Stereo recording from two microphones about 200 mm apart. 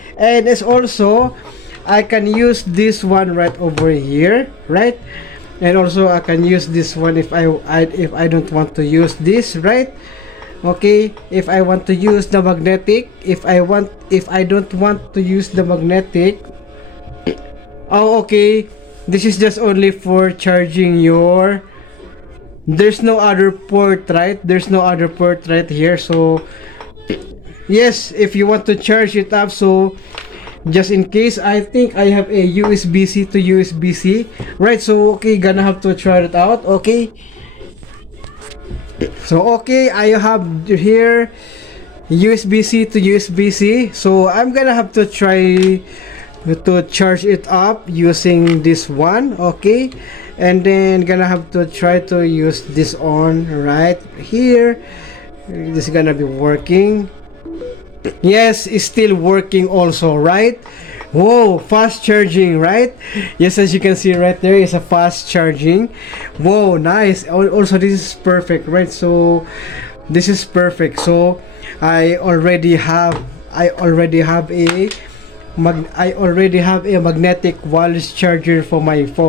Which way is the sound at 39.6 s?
55° left (ahead or behind).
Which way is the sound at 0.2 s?
40° left (ahead or behind).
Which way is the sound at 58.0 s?
50° left (ahead or behind).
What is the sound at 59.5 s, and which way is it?
Speech, 45° left (ahead or behind).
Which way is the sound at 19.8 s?
50° left (ahead or behind).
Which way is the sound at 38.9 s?
50° left (ahead or behind).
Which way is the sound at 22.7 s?
50° left (ahead or behind).